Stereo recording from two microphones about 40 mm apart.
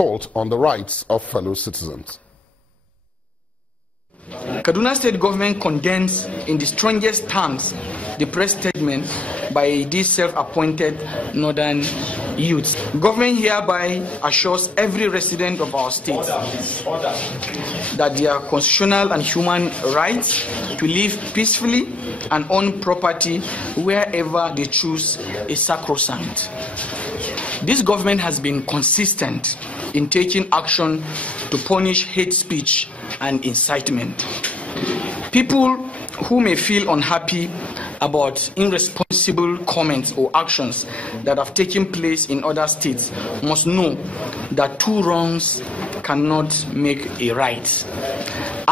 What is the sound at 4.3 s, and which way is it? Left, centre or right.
Speech, left.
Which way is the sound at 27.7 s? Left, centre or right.
Left.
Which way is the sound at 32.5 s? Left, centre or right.
Left.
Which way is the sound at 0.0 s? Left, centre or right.
Left.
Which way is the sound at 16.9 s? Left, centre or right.
Left.